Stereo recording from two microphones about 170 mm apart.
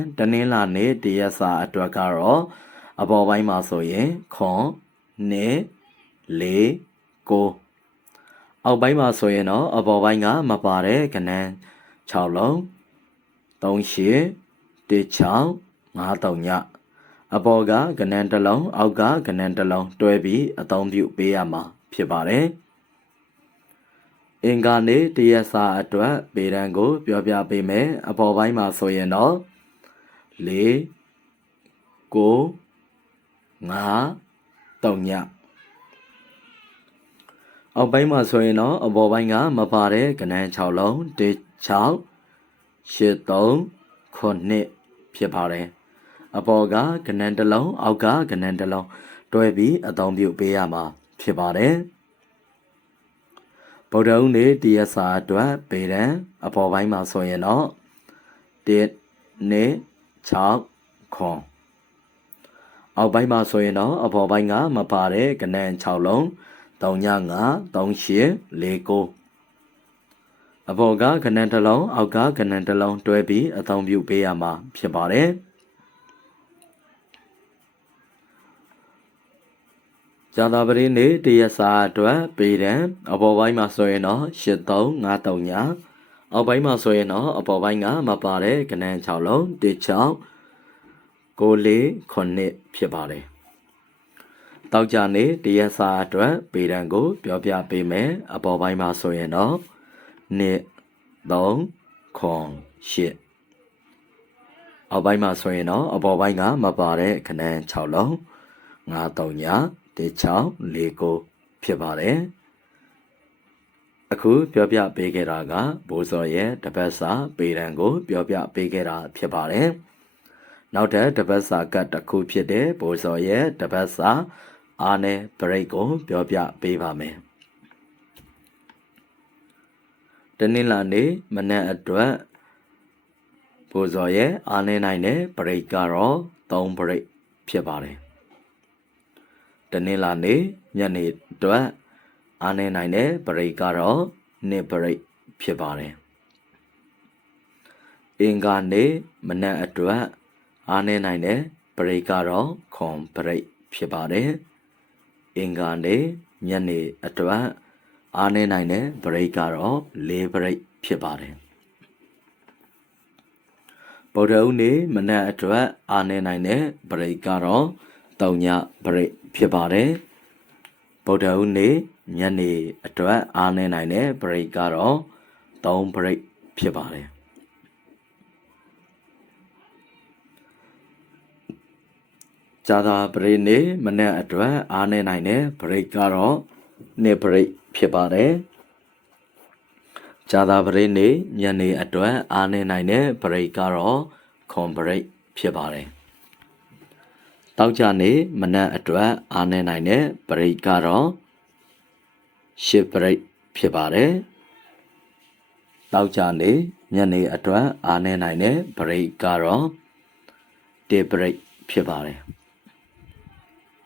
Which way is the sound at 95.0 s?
10° left (ahead or behind).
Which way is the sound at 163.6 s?
10° left (ahead or behind).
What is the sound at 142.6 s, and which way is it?
Speech, 10° left (ahead or behind).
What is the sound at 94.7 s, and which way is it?
Speech, 5° left (ahead or behind).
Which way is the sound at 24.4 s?
15° left (ahead or behind).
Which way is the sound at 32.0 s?
5° left (ahead or behind).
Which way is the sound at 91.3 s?
10° left (ahead or behind).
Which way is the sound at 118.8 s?
15° left (ahead or behind).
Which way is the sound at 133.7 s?
10° left (ahead or behind).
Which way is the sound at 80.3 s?
15° left (ahead or behind).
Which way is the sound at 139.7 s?
10° left (ahead or behind).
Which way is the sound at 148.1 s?
10° left (ahead or behind).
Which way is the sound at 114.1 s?
10° left (ahead or behind).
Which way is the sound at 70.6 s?
5° left (ahead or behind).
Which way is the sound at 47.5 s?
10° left (ahead or behind).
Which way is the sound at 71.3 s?
15° left (ahead or behind).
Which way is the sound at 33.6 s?
10° left (ahead or behind).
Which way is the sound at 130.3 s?
10° left (ahead or behind).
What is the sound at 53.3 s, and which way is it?
Speech, 15° left (ahead or behind).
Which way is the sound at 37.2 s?
15° left (ahead or behind).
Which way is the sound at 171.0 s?
15° left (ahead or behind).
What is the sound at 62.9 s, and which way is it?
Speech, 15° left (ahead or behind).